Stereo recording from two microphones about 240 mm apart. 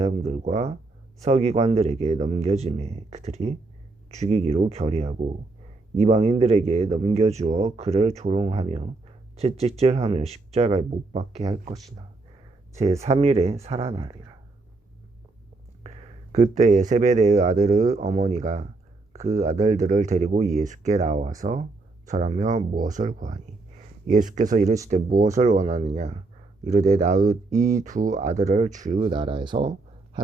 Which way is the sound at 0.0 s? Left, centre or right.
Right.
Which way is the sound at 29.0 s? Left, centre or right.
Centre.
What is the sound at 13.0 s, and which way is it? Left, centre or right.
Speech, right.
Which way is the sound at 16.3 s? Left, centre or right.
Right.